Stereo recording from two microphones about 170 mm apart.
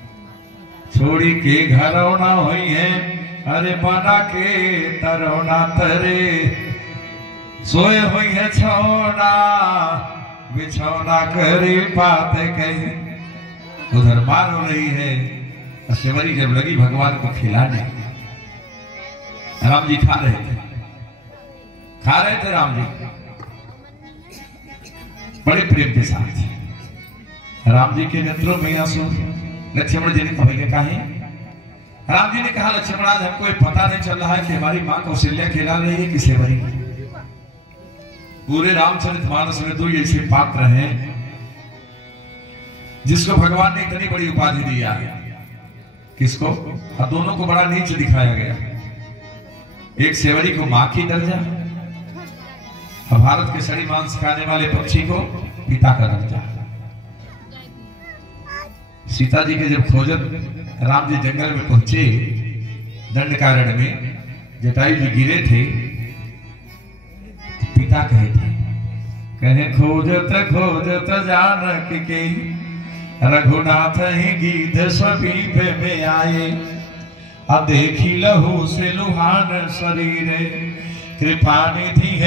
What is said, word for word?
छोड़ी के घरौना हुई है अरे बना के तरौना तरे सोए हुई है छौना बिछौना करे पाते कहीं। उधर मार हो रही है सेवरी जब लगी भगवान को खिलाने, राम जी खा रहे थे खा रहे थे राम जी बड़े प्रेम के साथ। राम जी के नेत्रों में आंसू। लक्ष्मण जी ने कहा भैया काहे? राम जी ने कहा लक्ष्मण आज हमको ये पता नहीं चल रहा है कि हमारी माँ कौशल्या खिला रही है कि सेवरी। पूरे रामचरितमानस में दो ऐसे पात्र हैं जिसको भगवान ने इतनी बड़ी उपाधि दिया है। किसको? और दोनों को बड़ा नीच दिखाया गया। एक सेवरी को मां की दर्जा और भारत के सड़ी मांस खाने वाले पक्षी को पिता का दर्जा। सीता जी के जब खोजत राम जी जंगल में पहुंचे दंडकारण्य में, जटायु जी गिरे थे, पिता कहे थे कहे खोजत खोजत जानक के रघुनाथ ही गीध समीप में आए। अब देखी लहू से लुहान शरीर कृपा निधि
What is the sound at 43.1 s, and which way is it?
A man's voice, 40° left (ahead or behind).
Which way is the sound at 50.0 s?
40° left (ahead or behind).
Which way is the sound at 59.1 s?
35° left (ahead or behind).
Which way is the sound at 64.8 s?
35° left (ahead or behind).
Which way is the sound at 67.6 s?
40° left (ahead or behind).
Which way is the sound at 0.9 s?
35° left (ahead or behind).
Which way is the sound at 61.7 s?
40° left (ahead or behind).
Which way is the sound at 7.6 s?
35° left (ahead or behind).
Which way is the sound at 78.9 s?
45° left (ahead or behind).